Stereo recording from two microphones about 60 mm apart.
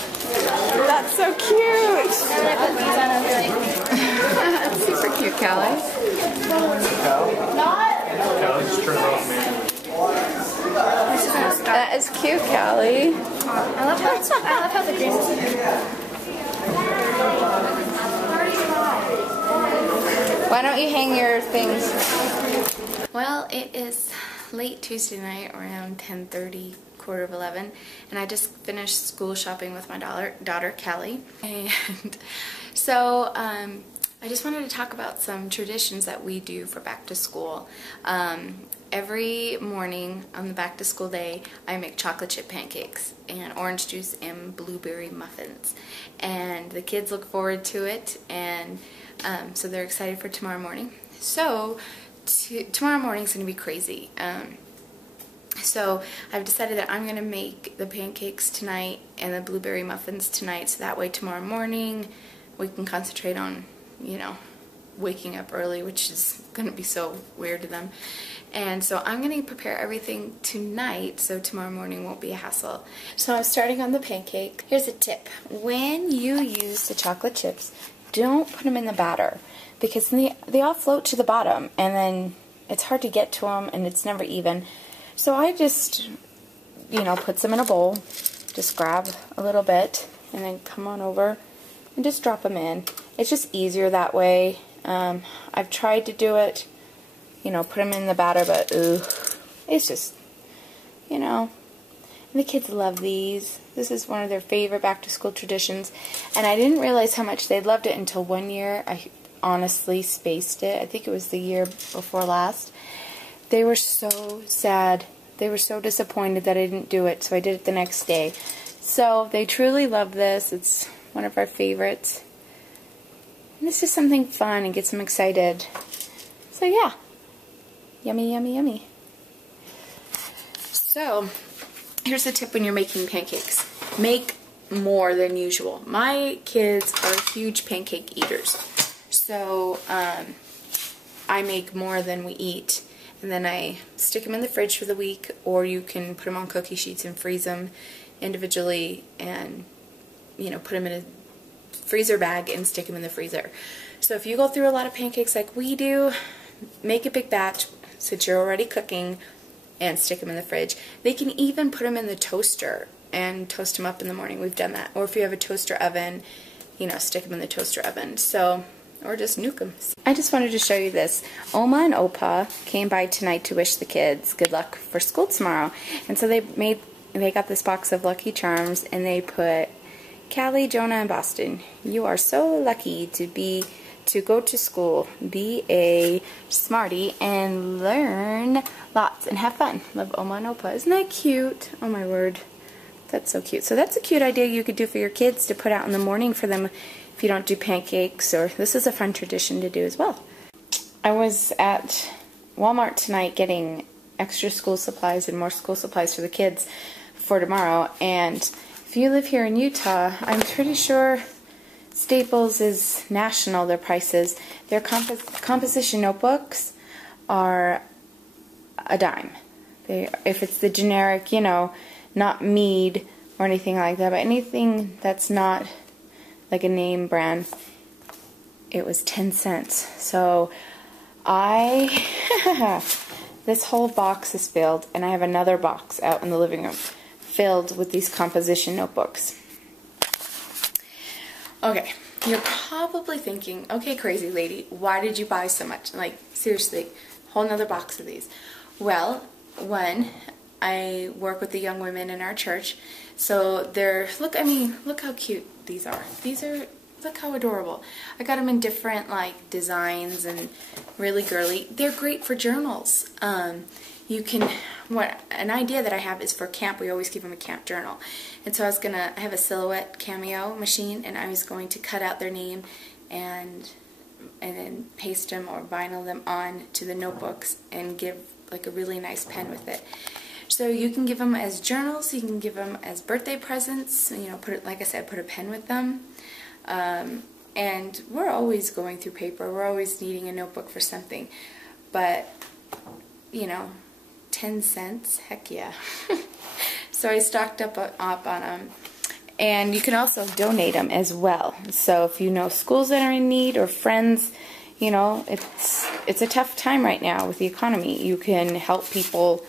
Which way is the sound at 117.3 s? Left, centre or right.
Centre.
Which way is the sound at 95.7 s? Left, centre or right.
Centre.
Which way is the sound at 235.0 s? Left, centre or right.
Right.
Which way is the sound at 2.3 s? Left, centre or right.
Centre.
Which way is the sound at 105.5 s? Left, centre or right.
Centre.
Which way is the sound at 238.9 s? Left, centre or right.
Centre.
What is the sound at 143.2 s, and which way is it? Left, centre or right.
A woman's voice, centre.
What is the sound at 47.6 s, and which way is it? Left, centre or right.
A woman's voice, centre.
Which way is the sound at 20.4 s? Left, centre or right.
Centre.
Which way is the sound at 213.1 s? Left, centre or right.
Centre.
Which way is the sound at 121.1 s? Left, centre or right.
Centre.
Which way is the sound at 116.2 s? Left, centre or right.
Centre.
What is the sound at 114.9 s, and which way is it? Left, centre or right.
Speech, centre.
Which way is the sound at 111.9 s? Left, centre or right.
Centre.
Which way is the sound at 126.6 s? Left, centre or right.
Left.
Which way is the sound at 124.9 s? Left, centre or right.
Centre.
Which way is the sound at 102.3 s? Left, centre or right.
Centre.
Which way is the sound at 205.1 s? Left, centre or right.
Centre.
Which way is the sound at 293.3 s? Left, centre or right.
Centre.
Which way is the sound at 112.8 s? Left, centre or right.
Left.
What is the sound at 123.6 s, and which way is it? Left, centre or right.
Speech, left.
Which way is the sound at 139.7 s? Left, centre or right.
Centre.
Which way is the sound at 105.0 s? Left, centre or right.
Left.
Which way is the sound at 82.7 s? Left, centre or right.
Centre.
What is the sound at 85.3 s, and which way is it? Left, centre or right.
A woman's voice, centre.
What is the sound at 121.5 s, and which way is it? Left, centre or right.
Speech, left.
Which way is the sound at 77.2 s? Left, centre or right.
Left.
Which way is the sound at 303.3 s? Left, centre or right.
Centre.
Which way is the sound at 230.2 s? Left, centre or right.
Centre.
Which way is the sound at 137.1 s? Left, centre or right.
Right.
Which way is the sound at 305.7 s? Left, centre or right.
Centre.